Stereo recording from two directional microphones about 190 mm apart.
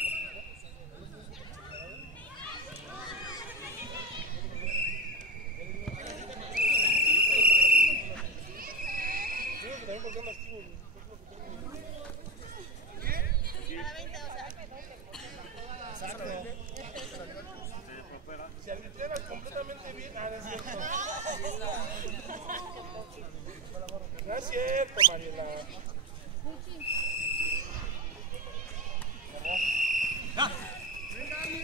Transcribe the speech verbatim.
Se altera completamente bien. Ah, no es cierto. No es cierto, Mariela.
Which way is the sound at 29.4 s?
45° right (ahead or behind).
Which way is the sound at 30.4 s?
20° right (ahead or behind).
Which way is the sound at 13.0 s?
50° right (ahead or behind).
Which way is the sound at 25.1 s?
45° right (ahead or behind).